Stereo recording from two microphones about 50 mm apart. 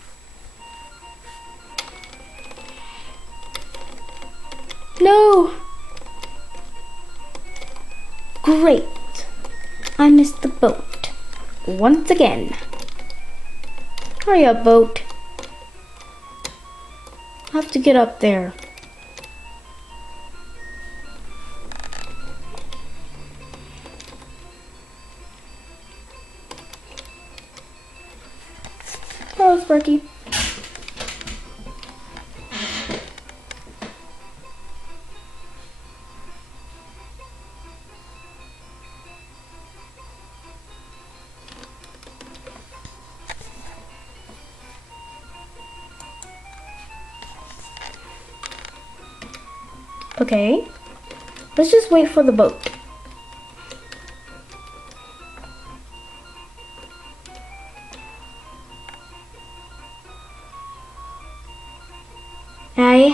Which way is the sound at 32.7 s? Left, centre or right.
Centre.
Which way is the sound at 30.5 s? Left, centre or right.
Centre.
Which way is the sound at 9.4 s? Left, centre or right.
Centre.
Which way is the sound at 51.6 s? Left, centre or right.
Right.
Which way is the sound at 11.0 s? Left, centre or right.
Centre.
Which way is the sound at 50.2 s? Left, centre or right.
Centre.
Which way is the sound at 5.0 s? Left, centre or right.
Centre.